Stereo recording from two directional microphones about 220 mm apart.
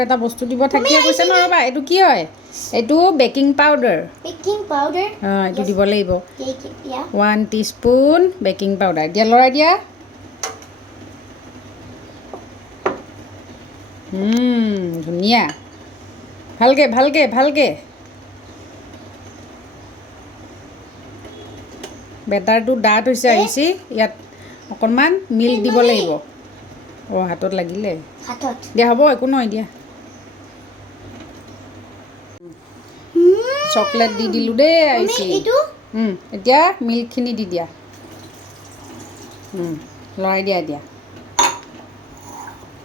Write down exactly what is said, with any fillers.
এটা বস্তু দিব থাকিয়ে কৈছে ন ৰবা এটো কি হয় এটো বেকিং পাউডাৰ বেকিং পাউডাৰ হা এটো দিব লাগিব one টিস্পুন বেকিং পাউডাৰ দিয়া লৰাই দিয়া হুম ধুনিয়া ভালকে ভালকে ভালকে বেটাৰটো ডাট হৈছে আহিছে ইয়াত অকনমান মিল্ক দিব লাগিব ও হাতত লাগিলে হাতত দিয়া হ'ব একো নহয় দিয়া চকলেট দি দিলু দে আইছি এটো হুম এতিয়া মিল্ক খিনি দি দিয়া হুম লৰাই দিয়া দিয়া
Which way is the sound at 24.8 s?
30° left (ahead or behind).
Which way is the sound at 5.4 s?
60° left (ahead or behind).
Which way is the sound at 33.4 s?
40° left (ahead or behind).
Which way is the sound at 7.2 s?
60° left (ahead or behind).